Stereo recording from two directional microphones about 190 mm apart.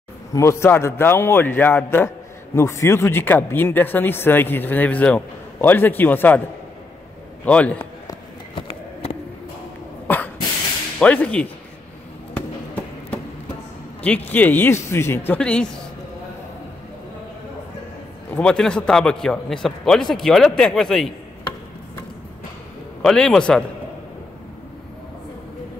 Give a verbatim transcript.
Moçada, dá uma olhada no filtro de cabine dessa Nissan aqui de revisão. Olha isso aqui, moçada. Olha. Olha isso aqui. Que que é isso, gente? Olha isso. Eu vou bater nessa tábua aqui, ó. Nessa... Olha isso aqui, olha a terra que vai sair. Olha aí, moçada.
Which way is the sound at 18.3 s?
5° left (ahead or behind).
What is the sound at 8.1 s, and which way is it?
Run, 25° left (ahead or behind).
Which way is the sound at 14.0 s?
10° left (ahead or behind).